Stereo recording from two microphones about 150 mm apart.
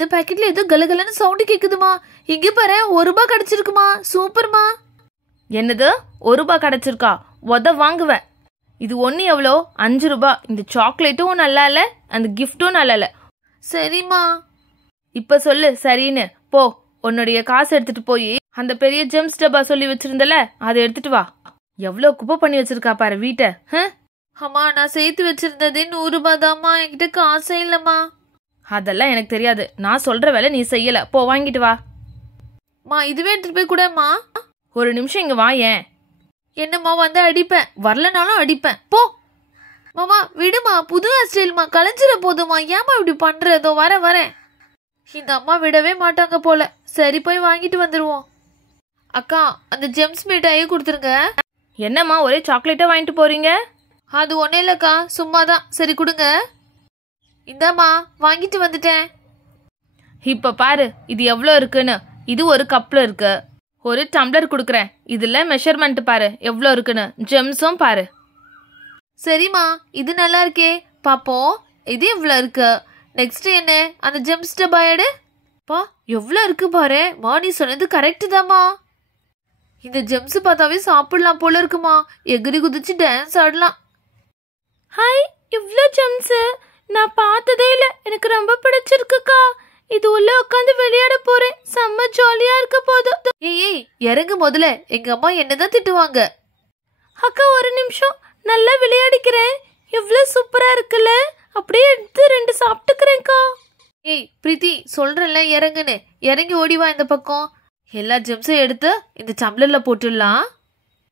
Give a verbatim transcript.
இந்த பாக்கெட்ல ஏதோ கலகலன்னு சவுண்ட் கேக்குதுமா. இங்க பாரு, ஒரு ரூபாய் கிடைச்சிருக்குமா. சூப்பர்மா. என்னது, ஒரு ரூபாய் கிடைச்சிருக்கா? உத வாங்குவேன். இது ஒன்னு எவ்வளோ? அஞ்சு ரூபாய். இந்த சாக்லேட்டும் நல்லா இல்ல, அந்த கிஃப்டும் நல்லா இல்ல. சரிம்மா. இப்ப சொல்லு சரின்னு. போ, உன்னுடைய காசு எடுத்துட்டு போய் அந்த பெரிய ஜெம்ஸ் டப்பா சொல்லி வச்சிருந்தல, அதை எடுத்துட்டு வா. எவ்வளவு குப்பை பண்ணி வச்சிருக்கா பாரு வீட்டை. அம்மா, நான் சேர்த்து வச்சிருந்ததே நூறு ரூபாய் தான்மா. என்கிட்ட காசே இல்லம்மா. அதெல்லாம் எனக்கு தெரியாது. நான் சொல்ற வேலை நீ செய்யல. போ, வாங்கிட்டு வா. மா, இதுவே எடுத்துட்டு போய் கூடமா. ஒரு நிமிஷம் இங்க வா. ஏன் என்னம்மா, வந்து அடிப்பேன். வரலனாலும் அடிப்பேன். போ. மாமா விடுமா, புது ஹேர் ஸ்டைல்மா, கலைஞ்சிட போதுமா. ஏமா இப்படி பண்றதோ? வர வரேன். இந்த அம்மா விடவே மாட்டாங்க போல. சரி, போய் வாங்கிட்டு வந்துருவோம். அக்கா, அந்த ஜெம்ஸ் மிட்டாயே கொடுத்துருங்க. என்னம்மா ஒரே சாக்லேட்டா வாங்கிட்டு போறீங்க? அது ஒன்னும் இல்லக்கா, சும்மாதான். சரி கொடுங்க. இந்தாம்மா, வாங்கிட்டு வந்துட்டேன். இப்ப பாரு இது எவ்வளோ இருக்குன்னு. இது ஒரு கப்ல இருக்கு. ஒரு டம்ளர் குடுக்கறேன். இதுல மெஷர்மெண்ட் பாரு எவ்வளோ இருக்குன்னு. ஜெம்ஸும் பாரு. சரிம்மா, இது நல்லா இருக்கே. பாப்போம், இது எவ்வளோ இருக்கு. நெக்ஸ்ட் என்ன? அந்த ஜெம்ஸ் டப்பா எடு. பா, எவ்வளோ இருக்கு பாரு. மா, நீ சொன்னது கரெக்ட் தாம்மா. இந்த ஜெம்ஸ் பார்த்தாவே சாப்பிடலாம் போல இருக்குமா. எகிரி குதிச்சு டான்ஸ் ஆடலாம். ஹாய், இவ்வளோ ஜெம்ஸ் நான் பார்த்ததே இல்ல. எனக்கு ரொம்ப பிடிச்சிருக்குக்கா. இது உள்ள உட்காந்து விளையாட போறேன். செம்ம ஜாலியா இருக்க போது. ஏய் இறங்கு முதல்ல. எங்க அம்மா என்னதான் திட்டுவாங்க. அக்கா ஒரு நிமிஷம், நல்லா விளையாடிக்கிறேன். எவ்வளவு சூப்பரா இருக்குல்ல. அப்படியே எடுத்து ரெண்டு சாப்பிட்டுக்கிறேன்க்கா. ஏய் பிரீத்தி, சொல்றேன்ல இறங்குன்னு. இறங்கி ஓடிவா இந்த பக்கம். எல்லா ஜெம்ஸையும் எடுத்து இந்த டம்ளர்ல போட்டுடலாம்.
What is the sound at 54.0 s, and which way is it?
A woman's voice, 25° right (ahead or behind).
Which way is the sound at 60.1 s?
10° right (ahead or behind).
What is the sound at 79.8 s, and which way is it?
A woman's voice, 20° right (ahead or behind).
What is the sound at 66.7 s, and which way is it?
Speech, 10° right (ahead or behind).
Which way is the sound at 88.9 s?
10° right (ahead or behind).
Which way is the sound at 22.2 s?
10° right (ahead or behind).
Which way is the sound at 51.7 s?
10° right (ahead or behind).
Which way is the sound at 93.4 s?
20° right (ahead or behind).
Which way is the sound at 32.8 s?
20° right (ahead or behind).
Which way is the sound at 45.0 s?
20° right (ahead or behind).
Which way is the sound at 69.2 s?
20° right (ahead or behind).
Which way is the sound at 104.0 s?
25° right (ahead or behind).